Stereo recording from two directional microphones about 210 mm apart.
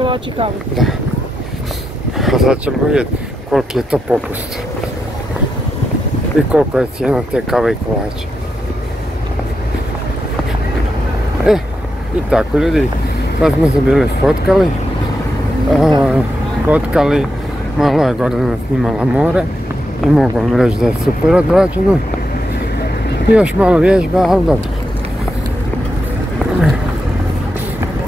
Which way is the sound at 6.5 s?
5° right (ahead or behind).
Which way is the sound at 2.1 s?
Centre (ahead or behind).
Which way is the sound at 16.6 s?
5° right (ahead or behind).